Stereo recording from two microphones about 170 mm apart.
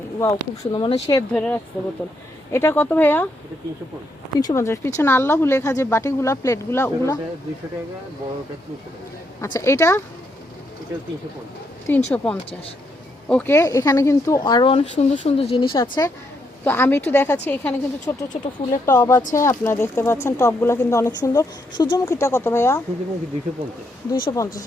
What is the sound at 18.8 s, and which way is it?
Speech, 15° left (ahead or behind).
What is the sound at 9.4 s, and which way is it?
A woman's voice, 15° left (ahead or behind).